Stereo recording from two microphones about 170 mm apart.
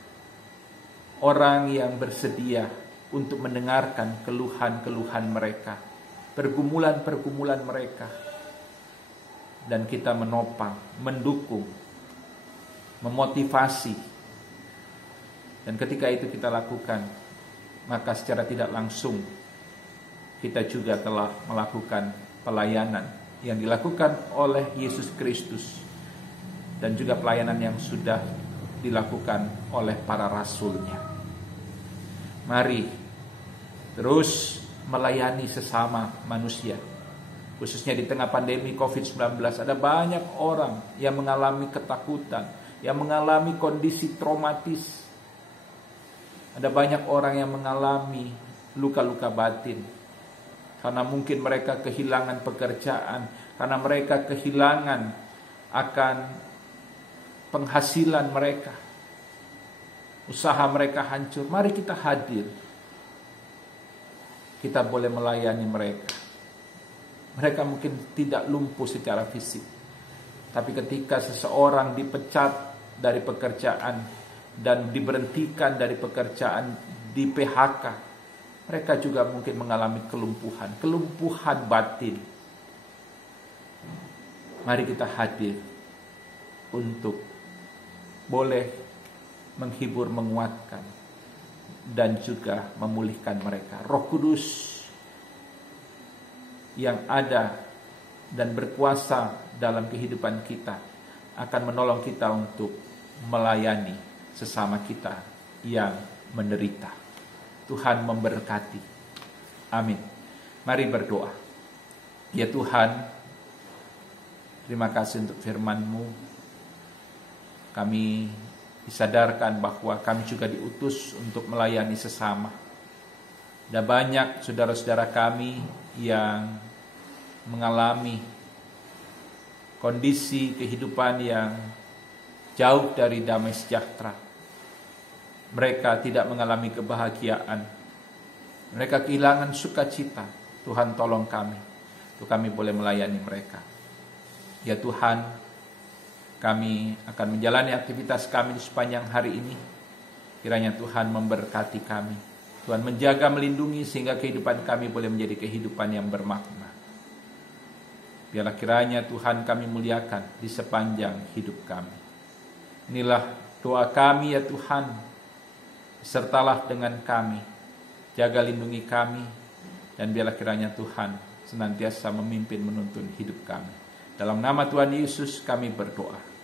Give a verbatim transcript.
Orang yang bersedia untuk mendengarkan keluhan-keluhan mereka, pergumulan-pergumulan mereka, dan kita menopang, mendukung, memotivasi. Dan ketika itu kita lakukan, maka secara tidak langsung kita juga telah melakukan pelayanan yang dilakukan oleh Yesus Kristus, dan juga pelayanan yang sudah dilakukan oleh para rasul-Nya. Mari terus melayani sesama manusia, khususnya di tengah pandemi covid sembilan belas. Ada banyak orang yang mengalami ketakutan, yang mengalami kondisi traumatis. Ada banyak orang yang mengalami luka-luka batin, karena mungkin mereka kehilangan pekerjaan, karena mereka kehilangan akan penghasilan mereka, usaha mereka hancur. Mari kita hadir. Kita boleh melayani mereka. Mereka mungkin tidak lumpuh secara fisik, tapi ketika seseorang dipecat dari pekerjaan dan diberhentikan dari pekerjaan, di P H K, mereka juga mungkin mengalami kelumpuhan, kelumpuhan batin. Mari kita hadir untuk boleh menghibur, menguatkan, dan juga memulihkan mereka. Roh Kudus yang ada dan berkuasa dalam kehidupan kita akan menolong kita untuk melayani sesama kita yang menderita. Tuhan memberkati. Amin. Mari berdoa. Ya Tuhan, terima kasih untuk firman-Mu. Kami disadarkan bahwa kami juga diutus untuk melayani sesama. Ada banyak saudara-saudara kami yang mengalami kondisi kehidupan yang jauh dari damai sejahtera. Mereka tidak mengalami kebahagiaan. Mereka kehilangan sukacita. Tuhan tolong kami, untuk kami boleh melayani mereka. Ya Tuhan, kami akan menjalani aktivitas kami di sepanjang hari ini. Kiranya Tuhan memberkati kami. Tuhan menjaga, melindungi, sehingga kehidupan kami boleh menjadi kehidupan yang bermakna. Biarlah kiranya Tuhan kami muliakan di sepanjang hidup kami. Inilah doa kami ya Tuhan. Sertalah dengan kami. Jaga, lindungi kami. Dan biarlah kiranya Tuhan senantiasa memimpin, menuntun hidup kami. Dalam nama Tuhan Yesus kami berdoa.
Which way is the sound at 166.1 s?
Centre (ahead or behind).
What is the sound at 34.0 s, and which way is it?
A man's voice, 10° left (ahead or behind).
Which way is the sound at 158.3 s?
Centre (ahead or behind).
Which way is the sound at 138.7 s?
Centre (ahead or behind).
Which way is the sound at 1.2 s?
5° left (ahead or behind).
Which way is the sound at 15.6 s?
5° left (ahead or behind).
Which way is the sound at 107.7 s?
Centre (ahead or behind).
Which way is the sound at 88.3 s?
5° left (ahead or behind).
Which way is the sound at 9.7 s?
5° left (ahead or behind).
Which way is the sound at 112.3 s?
Centre (ahead or behind).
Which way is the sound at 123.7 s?
Centre (ahead or behind).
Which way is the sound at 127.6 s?
Centre (ahead or behind).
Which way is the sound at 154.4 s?
Centre (ahead or behind).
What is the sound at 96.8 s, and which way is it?
A man's voice, 10° left (ahead or behind).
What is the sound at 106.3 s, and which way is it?
Speech, centre (ahead or behind).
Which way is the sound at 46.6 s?
5° left (ahead or behind).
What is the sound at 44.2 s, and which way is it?
A man's voice, 10° left (ahead or behind).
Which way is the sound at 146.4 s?
5° left (ahead or behind).